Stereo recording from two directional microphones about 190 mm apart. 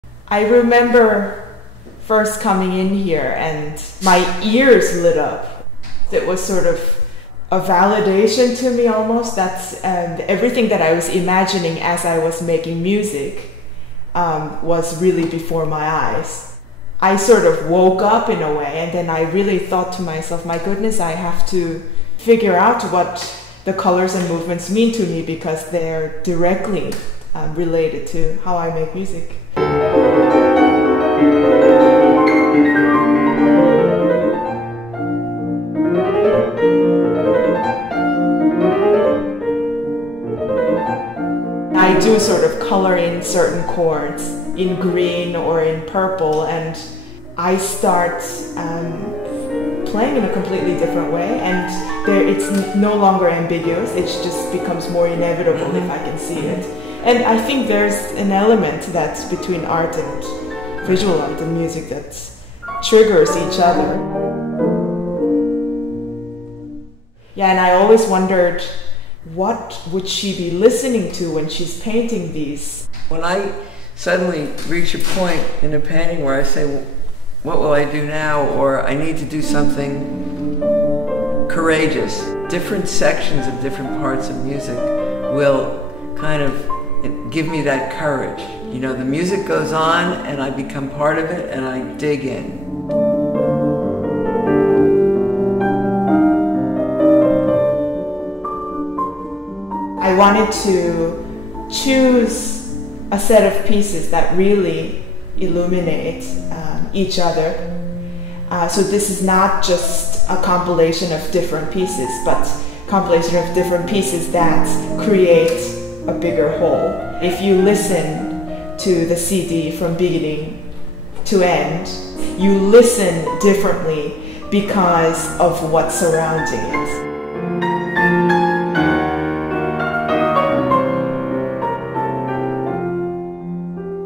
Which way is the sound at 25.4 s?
30° left (ahead or behind).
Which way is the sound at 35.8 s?
Centre (ahead or behind).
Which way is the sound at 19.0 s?
30° left (ahead or behind).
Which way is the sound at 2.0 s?
30° left (ahead or behind).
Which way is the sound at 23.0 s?
30° left (ahead or behind).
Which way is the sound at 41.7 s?
30° left (ahead or behind).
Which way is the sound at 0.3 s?
35° left (ahead or behind).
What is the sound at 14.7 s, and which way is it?
A woman's voice, 30° left (ahead or behind).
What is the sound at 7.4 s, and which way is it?
A woman's voice, 30° left (ahead or behind).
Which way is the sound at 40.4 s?
Centre (ahead or behind).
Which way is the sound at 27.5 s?
30° left (ahead or behind).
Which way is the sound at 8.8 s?
30° left (ahead or behind).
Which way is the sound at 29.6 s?
Centre (ahead or behind).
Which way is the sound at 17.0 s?
30° left (ahead or behind).